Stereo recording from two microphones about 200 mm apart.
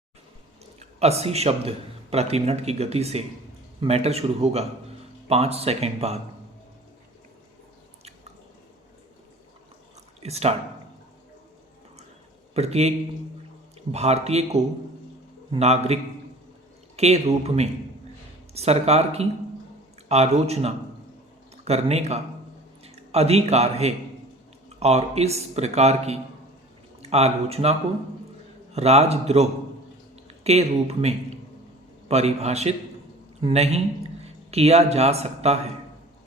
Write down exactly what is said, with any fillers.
अस्सी शब्द प्रति मिनट की गति से मैटर शुरू होगा पाँच सेकंड बाद। स्टार्ट। प्रत्येक भारतीय को नागरिक के रूप में सरकार की आलोचना करने का अधिकार है और इस प्रकार की आलोचना को राजद्रोह के रूप में परिभाषित नहीं किया जा सकता है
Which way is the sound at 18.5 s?
30° right (ahead or behind).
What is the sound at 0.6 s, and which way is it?
A man's voice, 30° right (ahead or behind).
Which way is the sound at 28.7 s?
30° right (ahead or behind).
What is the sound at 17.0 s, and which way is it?
Speech, 35° right (ahead or behind).